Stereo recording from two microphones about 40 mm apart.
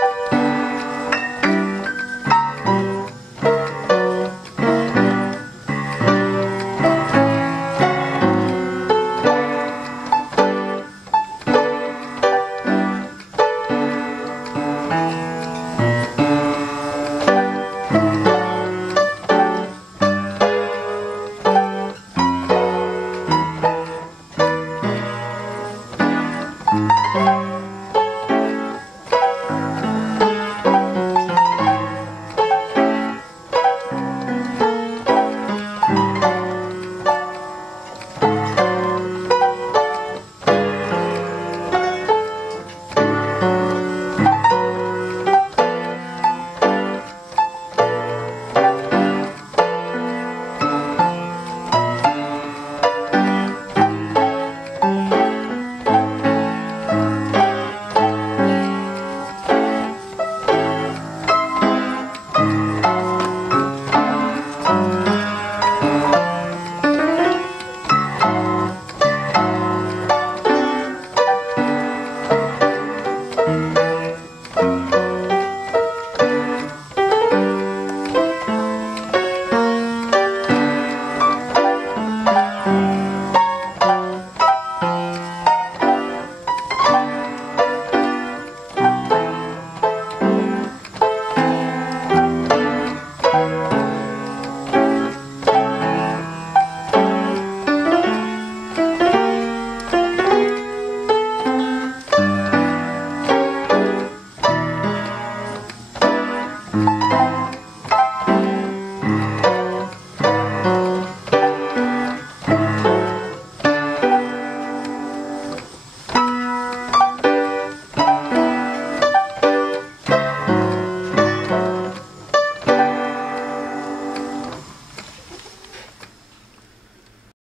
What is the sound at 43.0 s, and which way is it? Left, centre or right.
Music, left.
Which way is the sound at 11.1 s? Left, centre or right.
Left.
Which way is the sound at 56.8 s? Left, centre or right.
Left.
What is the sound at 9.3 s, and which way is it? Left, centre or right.
Music, centre.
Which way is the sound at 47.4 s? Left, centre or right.
Left.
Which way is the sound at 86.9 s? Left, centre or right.
Centre.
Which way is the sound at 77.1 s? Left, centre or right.
Left.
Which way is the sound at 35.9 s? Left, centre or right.
Left.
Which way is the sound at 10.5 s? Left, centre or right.
Left.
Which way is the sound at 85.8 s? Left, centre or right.
Left.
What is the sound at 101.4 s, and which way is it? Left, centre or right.
Music, left.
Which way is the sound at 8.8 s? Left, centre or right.
Left.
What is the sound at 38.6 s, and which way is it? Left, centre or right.
Music, centre.